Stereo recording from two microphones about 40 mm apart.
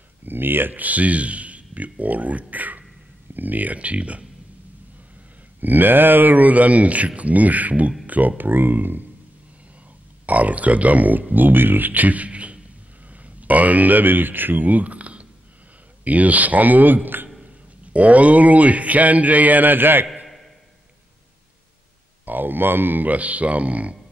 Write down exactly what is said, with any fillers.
niyetsiz bir oruç niyetiyle. Nereden çıkmış bu köprü? Arkada mutlu bir çift, önde bir çığlık. İnsanlık olur işkence yenecek. Alman ressam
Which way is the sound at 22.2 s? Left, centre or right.
Right.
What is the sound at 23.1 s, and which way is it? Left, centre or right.
Speech, right.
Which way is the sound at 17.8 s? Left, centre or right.
Right.